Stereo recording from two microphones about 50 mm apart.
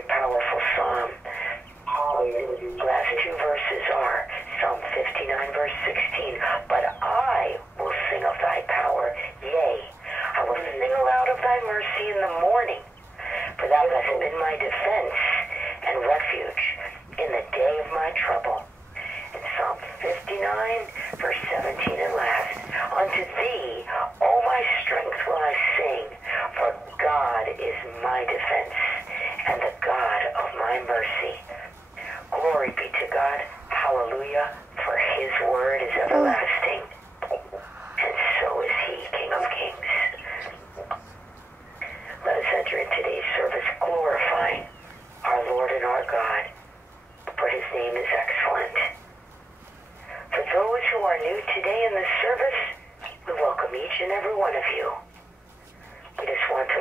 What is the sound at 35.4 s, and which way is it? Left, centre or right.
Radio, centre.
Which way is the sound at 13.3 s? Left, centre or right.
Centre.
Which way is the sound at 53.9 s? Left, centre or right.
Centre.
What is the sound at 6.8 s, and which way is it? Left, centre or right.
Radio, left.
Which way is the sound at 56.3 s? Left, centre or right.
Centre.